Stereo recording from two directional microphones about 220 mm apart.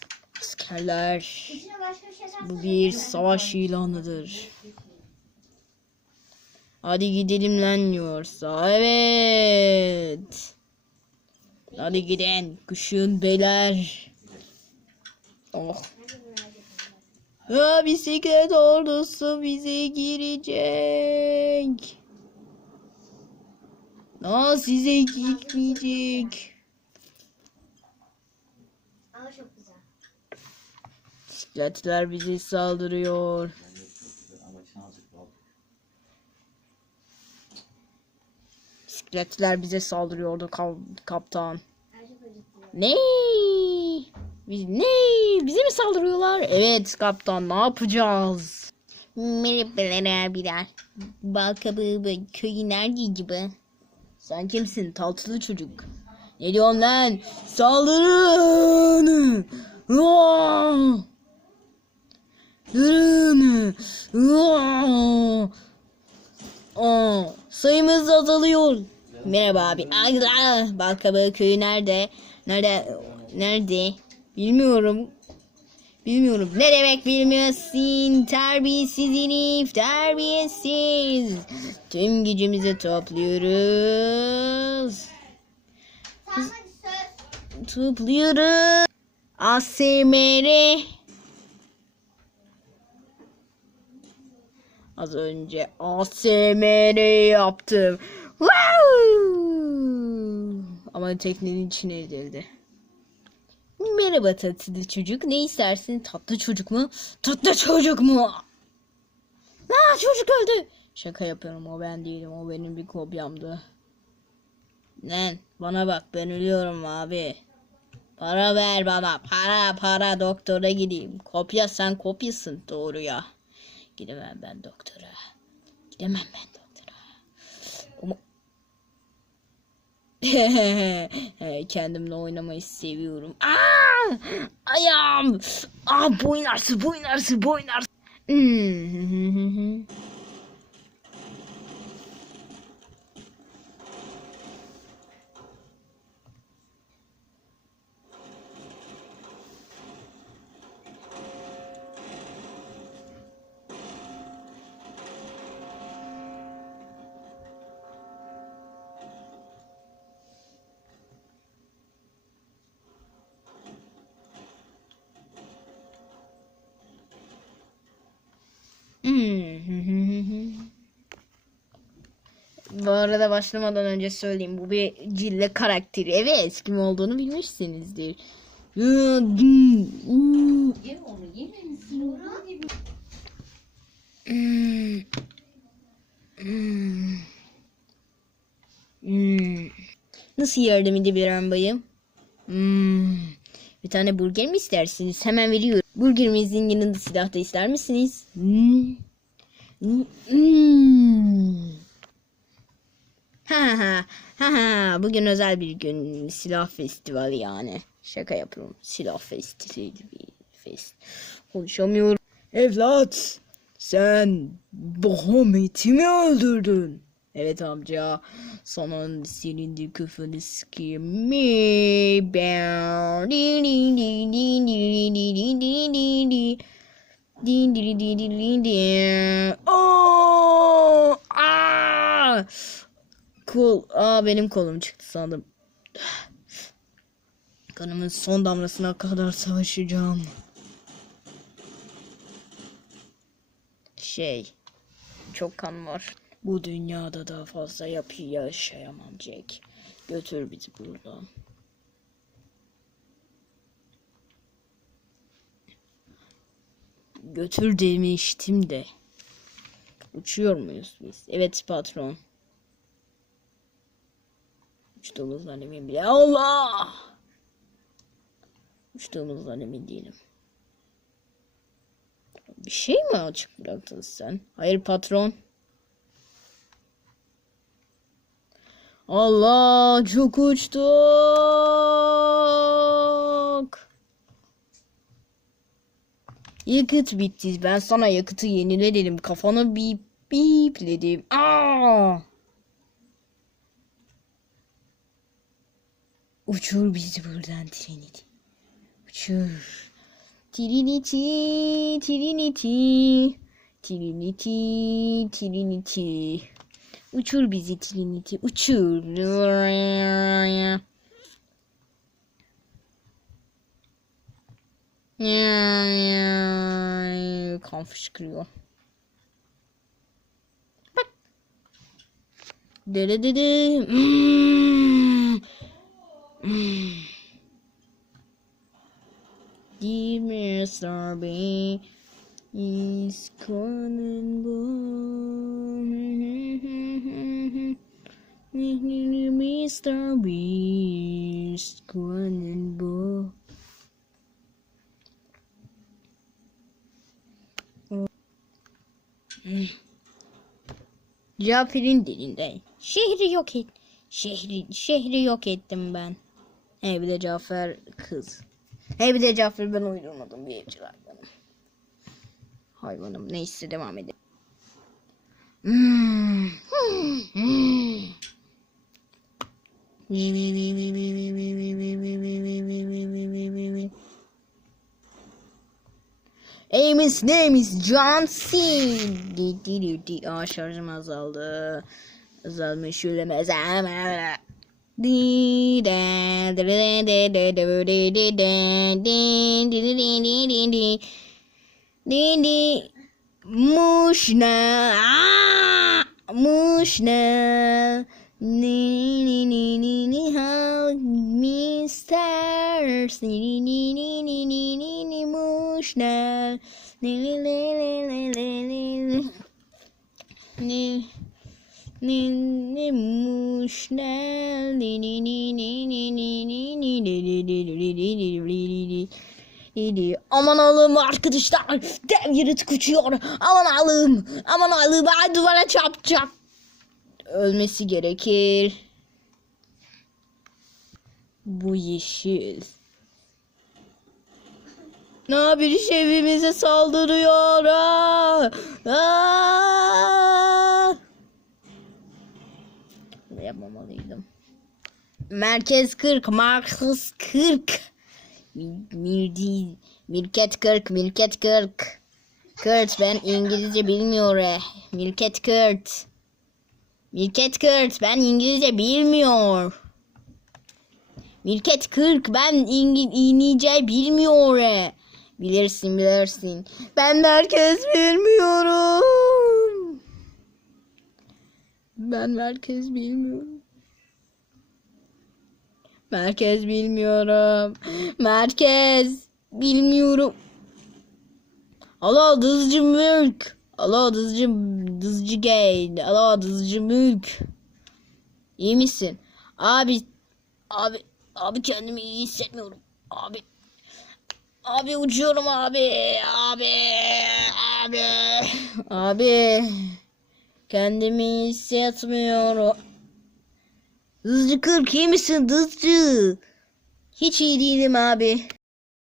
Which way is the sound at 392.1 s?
30° left (ahead or behind).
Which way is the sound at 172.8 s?
15° left (ahead or behind).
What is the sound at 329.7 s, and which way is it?
Mantra, 30° left (ahead or behind).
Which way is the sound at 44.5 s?
20° left (ahead or behind).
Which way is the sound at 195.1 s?
20° left (ahead or behind).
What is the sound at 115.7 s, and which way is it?
Speech, 25° left (ahead or behind).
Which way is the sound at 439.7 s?
30° left (ahead or behind).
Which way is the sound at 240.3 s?
35° right (ahead or behind).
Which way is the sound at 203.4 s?
40° left (ahead or behind).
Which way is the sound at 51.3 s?
35° left (ahead or behind).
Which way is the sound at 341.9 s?
15° left (ahead or behind).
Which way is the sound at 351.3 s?
15° left (ahead or behind).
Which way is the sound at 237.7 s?
35° left (ahead or behind).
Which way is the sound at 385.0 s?
20° left (ahead or behind).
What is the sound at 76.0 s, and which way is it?
Female singing, 35° left (ahead or behind).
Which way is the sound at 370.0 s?
25° left (ahead or behind).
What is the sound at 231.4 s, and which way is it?
Groan, 40° left (ahead or behind).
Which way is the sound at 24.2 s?
35° left (ahead or behind).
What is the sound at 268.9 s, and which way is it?
Speech, 35° left (ahead or behind).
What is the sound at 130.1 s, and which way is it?
Speech, 25° left (ahead or behind).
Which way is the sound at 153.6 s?
35° right (ahead or behind).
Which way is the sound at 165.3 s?
30° right (ahead or behind).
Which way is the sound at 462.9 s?
25° left (ahead or behind).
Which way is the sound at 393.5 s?
35° left (ahead or behind).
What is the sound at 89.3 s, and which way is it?
Speech, 10° left (ahead or behind).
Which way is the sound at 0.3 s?
20° left (ahead or behind).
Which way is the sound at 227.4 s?
40° left (ahead or behind).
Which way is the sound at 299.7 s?
25° left (ahead or behind).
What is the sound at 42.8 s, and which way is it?
Babbling, 20° left (ahead or behind).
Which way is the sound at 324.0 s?
25° left (ahead or behind).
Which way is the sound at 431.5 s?
20° left (ahead or behind).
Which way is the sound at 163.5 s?
35° right (ahead or behind).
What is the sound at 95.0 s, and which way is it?
Speech, 30° left (ahead or behind).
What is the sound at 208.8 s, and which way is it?
Speech, 30° left (ahead or behind).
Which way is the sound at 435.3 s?
35° left (ahead or behind).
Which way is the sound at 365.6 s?
15° left (ahead or behind).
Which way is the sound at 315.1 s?
20° left (ahead or behind).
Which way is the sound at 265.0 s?
30° left (ahead or behind).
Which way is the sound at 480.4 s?
35° right (ahead or behind).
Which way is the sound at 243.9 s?
35° left (ahead or behind).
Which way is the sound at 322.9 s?
20° left (ahead or behind).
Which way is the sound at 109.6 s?
30° left (ahead or behind).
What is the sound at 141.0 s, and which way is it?
Sewing machine, 35° right (ahead or behind).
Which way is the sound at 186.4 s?
40° left (ahead or behind).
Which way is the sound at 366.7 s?
15° left (ahead or behind).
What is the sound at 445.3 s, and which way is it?
Speech, 10° left (ahead or behind).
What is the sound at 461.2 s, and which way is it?
Speech, 25° left (ahead or behind).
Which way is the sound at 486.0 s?
30° left (ahead or behind).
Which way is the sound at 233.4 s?
45° left (ahead or behind).